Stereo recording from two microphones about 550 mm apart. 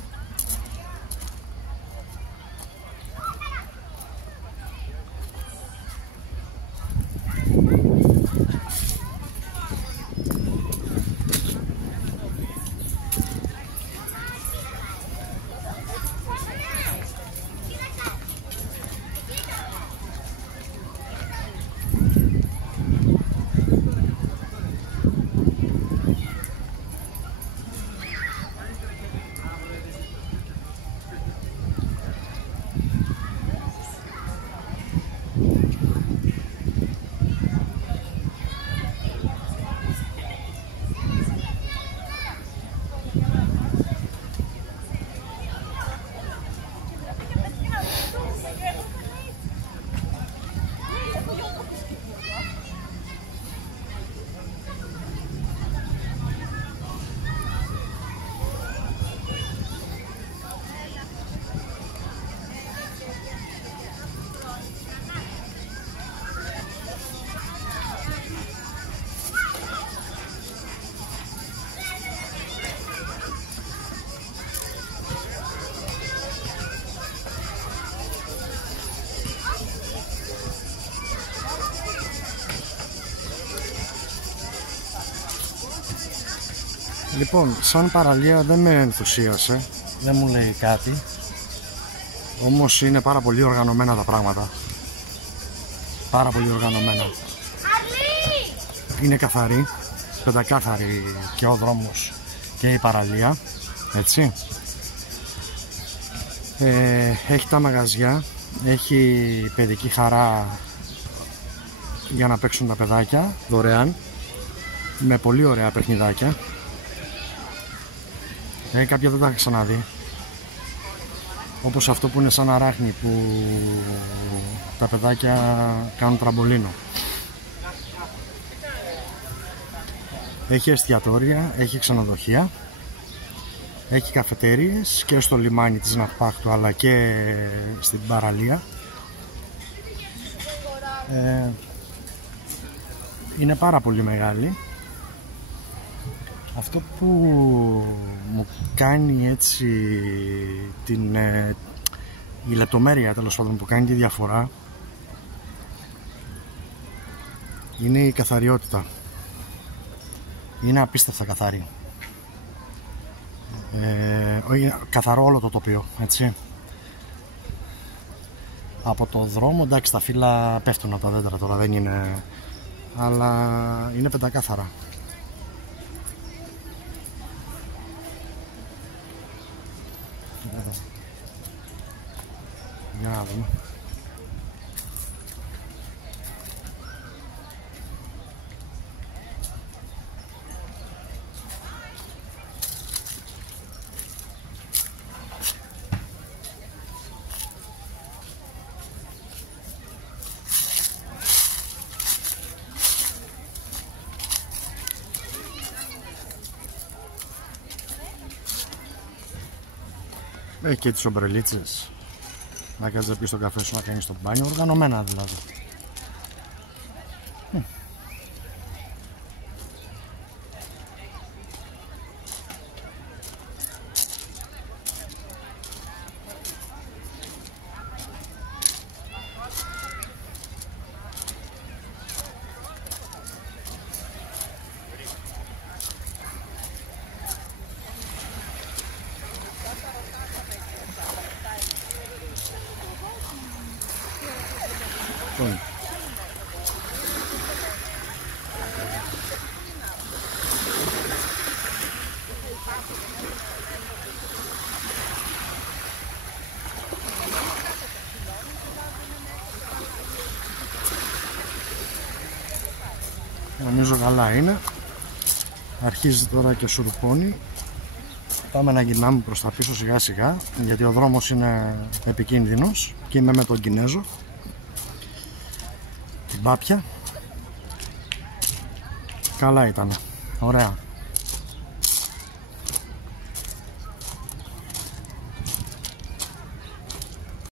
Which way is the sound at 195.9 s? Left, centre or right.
Left.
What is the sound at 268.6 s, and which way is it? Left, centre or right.
Speech, left.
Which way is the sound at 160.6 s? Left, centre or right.
Left.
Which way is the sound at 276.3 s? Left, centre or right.
Left.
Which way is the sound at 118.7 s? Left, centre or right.
Left.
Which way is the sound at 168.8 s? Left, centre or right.
Left.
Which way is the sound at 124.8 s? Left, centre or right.
Left.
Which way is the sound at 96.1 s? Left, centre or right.
Left.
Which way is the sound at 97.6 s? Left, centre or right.
Left.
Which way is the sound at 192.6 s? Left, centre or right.
Left.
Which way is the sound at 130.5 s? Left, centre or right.
Left.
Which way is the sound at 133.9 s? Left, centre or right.
Left.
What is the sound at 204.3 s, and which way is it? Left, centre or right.
Scissors, left.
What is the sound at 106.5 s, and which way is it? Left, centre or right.
Speech, left.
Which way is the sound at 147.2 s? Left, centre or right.
Left.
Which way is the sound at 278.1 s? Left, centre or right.
Left.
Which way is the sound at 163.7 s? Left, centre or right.
Left.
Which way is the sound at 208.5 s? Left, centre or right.
Left.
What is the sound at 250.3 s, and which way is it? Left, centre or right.
Boat, left.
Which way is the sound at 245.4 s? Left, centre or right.
Left.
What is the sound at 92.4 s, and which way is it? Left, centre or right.
Speech, left.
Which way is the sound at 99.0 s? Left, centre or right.
Left.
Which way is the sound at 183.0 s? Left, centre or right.
Left.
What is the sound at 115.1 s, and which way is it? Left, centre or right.
Speech, left.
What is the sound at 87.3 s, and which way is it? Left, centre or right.
Speech, left.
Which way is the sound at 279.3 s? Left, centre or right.
Left.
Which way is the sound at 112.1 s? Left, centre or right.
Left.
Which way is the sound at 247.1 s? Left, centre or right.
Centre.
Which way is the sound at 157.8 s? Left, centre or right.
Left.